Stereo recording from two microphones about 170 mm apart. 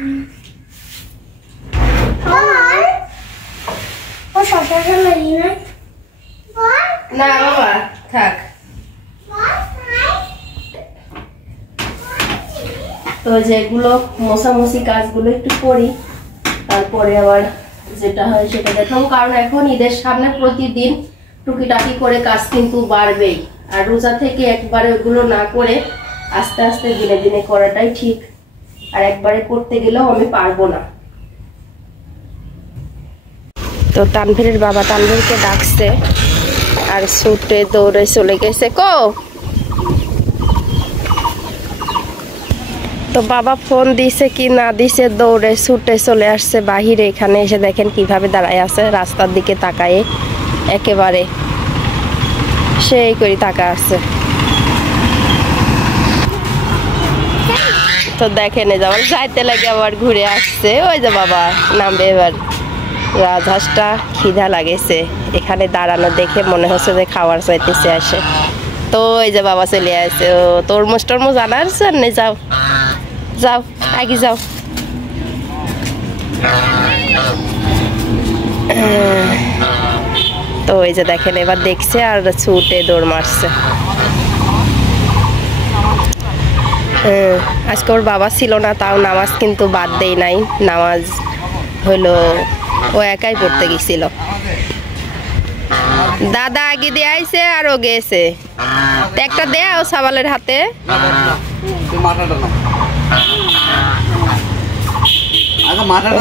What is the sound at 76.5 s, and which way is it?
Speech, 35° left (ahead or behind).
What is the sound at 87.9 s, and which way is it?
Speech, 15° left (ahead or behind).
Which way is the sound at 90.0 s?
20° left (ahead or behind).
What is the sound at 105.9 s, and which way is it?
Speech, 15° left (ahead or behind).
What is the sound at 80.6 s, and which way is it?
Speech, 15° left (ahead or behind).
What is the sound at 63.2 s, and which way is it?
Speech, 20° left (ahead or behind).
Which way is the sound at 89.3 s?
20° left (ahead or behind).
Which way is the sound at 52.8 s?
25° left (ahead or behind).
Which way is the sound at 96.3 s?
15° left (ahead or behind).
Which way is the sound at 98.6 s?
30° left (ahead or behind).